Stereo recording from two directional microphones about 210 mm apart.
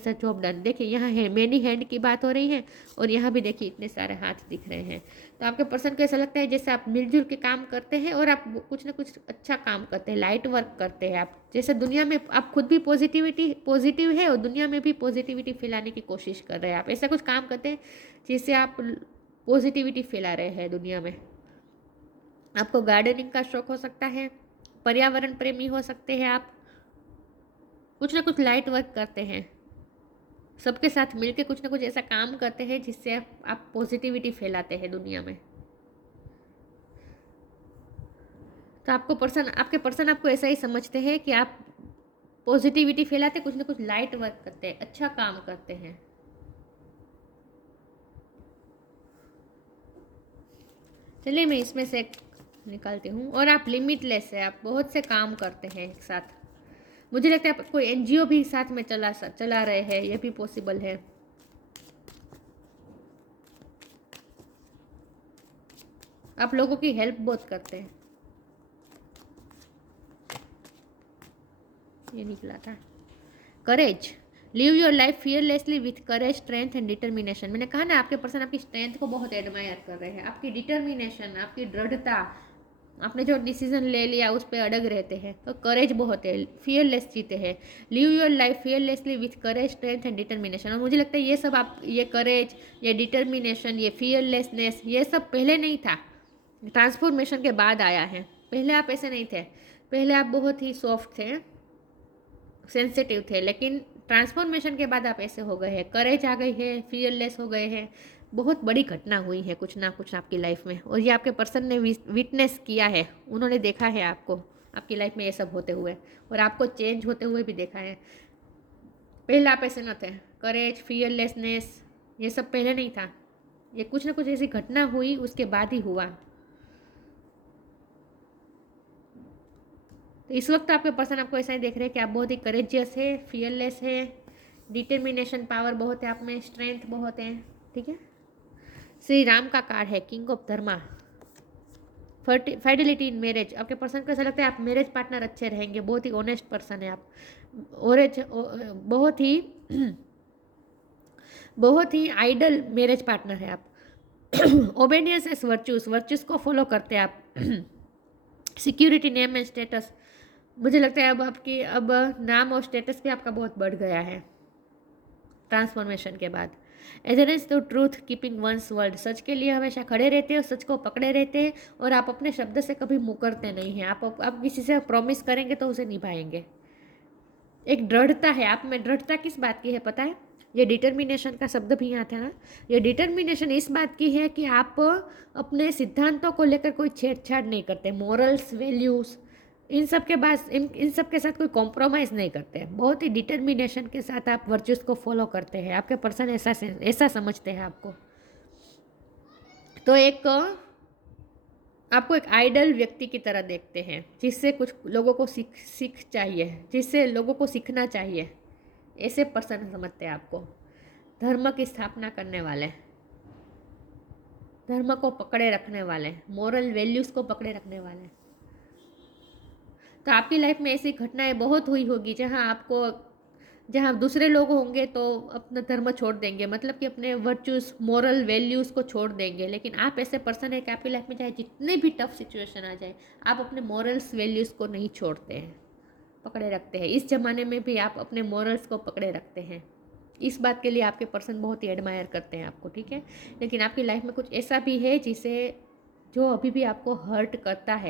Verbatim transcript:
Job done. देखिए यहाँ है मैनी हैंड की बात हो रही है और यहाँ भी देखिए इतने सारे हाथ दिख रहे हैं। तो आपके पर्सन को ऐसा लगता है जैसे आप मिलजुल के काम करते हैं और आप कुछ ना कुछ अच्छा काम करते हैं, लाइट वर्क करते हैं आप। जैसे दुनिया में आप खुद भी पॉजिटिविटी पॉजिटिव है और दुनिया में भी पॉजिटिविटी फैलाने की कोशिश कर रहे हैं आप। ऐसा कुछ काम करते हैं जिससे आप पॉजिटिविटी फैला रहे हैं दुनिया में। आपको गार्डनिंग का शौक हो सकता है, पर्यावरण प्रेमी हो सकते हैं आप, कुछ ना कुछ लाइट वर्क करते हैं, सबके साथ मिलकर कुछ ना कुछ ऐसा काम करते हैं जिससे आप, आप पॉजिटिविटी फैलाते हैं दुनिया में। तो आपको पर्सन आपके पर्सन आपको ऐसा ही समझते हैं कि आप पॉजिटिविटी फैलाते, कुछ ना कुछ लाइट वर्क करते हैं, अच्छा काम करते हैं। चलिए मैं इसमें से निकालती हूँ। और आप लिमिटलेस है, आप बहुत से काम करते हैं एक साथ। मुझे लगता है आप कोई एनजीओ भी साथ में चला चला रहे हैं, ये भी पॉसिबल है। आप लोगों की हेल्प बहुत करते हैं। ये निकला था करेज। Live your life fearlessly with courage, strength and determination. मैंने कहा ना आपके पर्सन आपकी स्ट्रेंथ को बहुत एडमायर कर रहे हैं, आपकी डिटर्मिनेशन, आपकी दृढ़ता, आपने जो डिसीजन ले लिया उस पर अड़ग रहते हैं। तो करेज बहुत है, फियरलेस जीते हैं। Live your life fearlessly with courage, strength and determination. और मुझे लगता है ये सब आप ये करेज, ये डिटर्मिनेशन, ये फियरलेसनेस, ये सब पहले नहीं था, ट्रांसफॉर्मेशन के बाद आया है। पहले आप ऐसे नहीं थे, पहले आप बहुत ही सॉफ्ट थे, सेंसिटिव थे, लेकिन ट्रांसफॉर्मेशन के बाद आप ऐसे हो गए हैं, करेज आ गई है, फियरलेस हो गए हैं। बहुत बड़ी घटना हुई है कुछ ना कुछ आपकी लाइफ में, और ये आपके पर्सन ने विटनेस किया है, उन्होंने देखा है आपको आपकी लाइफ में ये सब होते हुए, और आपको चेंज होते हुए भी देखा है। पहले आप ऐसे न थे, करेज, फियरलेसनेस, ये सब पहले नहीं था, ये कुछ ना कुछ ऐसी घटना हुई उसके बाद ही हुआ। तो इस वक्त आपके पर्सन आपको ऐसा ही देख रहे हैं कि आप बहुत ही करेजियस है, फियरलेस है, डिटर्मिनेशन पावर बहुत है आप में, स्ट्रेंथ बहुत है। ठीक है, श्री राम का कार्ड है, king of Dharma, fidelity in marriage. आपके पर्सन को ऐसा लगता है आप मैरिज पार्टनर अच्छे रहेंगे, बहुत ही ऑनेस्ट पर्सन है आप, और बहुत ही बहुत ही आइडल मैरिज पार्टनर है आप। ओबेडियंस एज वर्च्यूज, वर्च्यूज को फॉलो करते हैं आप। सिक्योरिटी, नेम एंड स्टेटस, मुझे लगता है अब आपकी अब नाम और स्टेटस भी आपका बहुत बढ़ गया है ट्रांसफॉर्मेशन के बाद। Adherence to truth, keeping once word, सच के लिए हमेशा खड़े रहते हैं, सच को पकड़े रहते हैं, और आप अपने शब्द से कभी मुकरते नहीं हैं। आप आप किसी से प्रॉमिस करेंगे तो उसे निभाएंगे। एक दृढ़ता है आप में। दृढ़ता किस बात की है पता है? ये डिटर्मिनेशन का शब्द भी यहाँ था ना। ये डिटर्मिनेशन इस बात की है कि आप अपने सिद्धांतों को लेकर कोई छेड़छाड़ नहीं करते, मॉरल्स, वैल्यूज़, इन सब के बाद इन इन सब के साथ कोई कॉम्प्रोमाइज़ नहीं करते। बहुत ही डिटर्मिनेशन के साथ आप वर्च्यूज़ को फॉलो करते हैं। आपके पर्सन ऐसा ऐसा समझते हैं आपको। तो एक आपको एक आइडल व्यक्ति की तरह देखते हैं, जिससे कुछ लोगों को सीख सीख चाहिए, जिससे लोगों को सीखना चाहिए, ऐसे पर्सन समझते हैं आपको। धर्म की स्थापना करने वाले, धर्म को पकड़े रखने वाले, मॉरल वैल्यूज़ को पकड़े रखने वाले। तो आपकी लाइफ में ऐसी घटनाएं बहुत हुई होगी जहां आपको जहां दूसरे लोग होंगे तो अपना धर्म छोड़ देंगे, मतलब कि अपने वर्च्यूज़, मॉरल वैल्यूज़ को छोड़ देंगे। लेकिन आप ऐसे पर्सन है कि आपकी लाइफ में चाहे जितने भी टफ सिचुएशन आ जाए, आप अपने मॉरल्स वैल्यूज़ को नहीं छोड़ते हैं, पकड़े रखते हैं। इस ज़माने में भी आप अपने मॉरल्स को पकड़े रखते हैं। इस बात के लिए आपके पर्सन बहुत ही एडमायर करते हैं आपको। ठीक है, लेकिन आपकी लाइफ में कुछ ऐसा भी है जिसे जो अभी भी आपको हर्ट करता है।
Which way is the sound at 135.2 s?
55° right (ahead or behind).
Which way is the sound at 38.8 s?
50° right (ahead or behind).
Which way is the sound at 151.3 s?
50° right (ahead or behind).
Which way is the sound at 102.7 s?
50° right (ahead or behind).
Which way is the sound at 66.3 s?
50° right (ahead or behind).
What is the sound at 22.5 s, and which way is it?
A woman's voice, 50° right (ahead or behind).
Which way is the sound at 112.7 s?
50° right (ahead or behind).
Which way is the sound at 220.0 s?
50° right (ahead or behind).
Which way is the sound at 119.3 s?
50° right (ahead or behind).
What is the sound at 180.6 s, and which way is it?
A woman's voice, 40° right (ahead or behind).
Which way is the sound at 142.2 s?
50° right (ahead or behind).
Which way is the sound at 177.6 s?
50° right (ahead or behind).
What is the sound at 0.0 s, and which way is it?
A woman's voice, 50° right (ahead or behind).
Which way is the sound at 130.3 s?
50° right (ahead or behind).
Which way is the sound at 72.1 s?
45° right (ahead or behind).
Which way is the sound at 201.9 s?
50° right (ahead or behind).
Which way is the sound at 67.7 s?
45° right (ahead or behind).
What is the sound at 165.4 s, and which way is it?
A woman's voice, 50° right (ahead or behind).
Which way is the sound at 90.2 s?
45° right (ahead or behind).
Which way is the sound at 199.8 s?
50° right (ahead or behind).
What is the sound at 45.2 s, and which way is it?
A woman's voice, 55° right (ahead or behind).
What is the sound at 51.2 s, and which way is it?
A woman's voice, 40° right (ahead or behind).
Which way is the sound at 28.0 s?
55° right (ahead or behind).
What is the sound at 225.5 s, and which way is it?
Speech, 50° right (ahead or behind).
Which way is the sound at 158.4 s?
50° right (ahead or behind).